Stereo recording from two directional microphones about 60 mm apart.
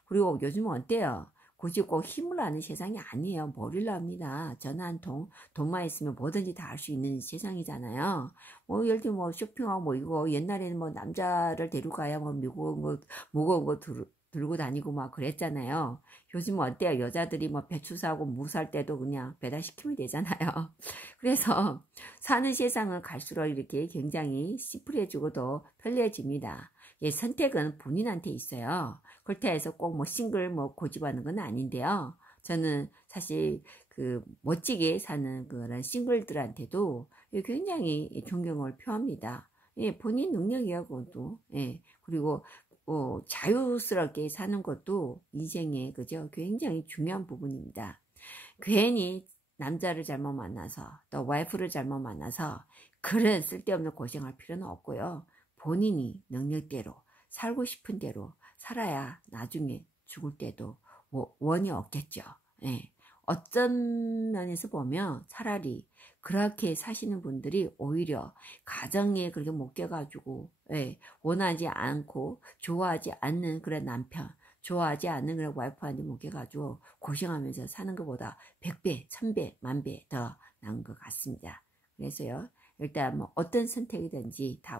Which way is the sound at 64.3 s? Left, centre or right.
Left.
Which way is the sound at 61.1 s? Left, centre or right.
Left.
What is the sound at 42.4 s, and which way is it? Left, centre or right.
Speech, left.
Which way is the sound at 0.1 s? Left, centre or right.
Left.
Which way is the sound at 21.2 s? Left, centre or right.
Left.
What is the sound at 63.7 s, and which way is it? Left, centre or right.
Speech, left.